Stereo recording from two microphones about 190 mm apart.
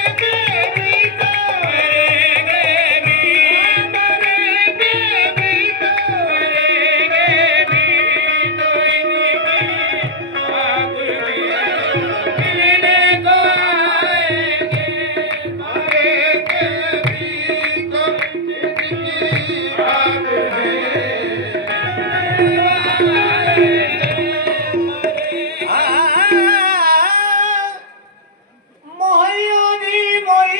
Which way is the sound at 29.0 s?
45° right (ahead or behind).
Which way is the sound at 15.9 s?
75° right (ahead or behind).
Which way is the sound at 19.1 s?
75° right (ahead or behind).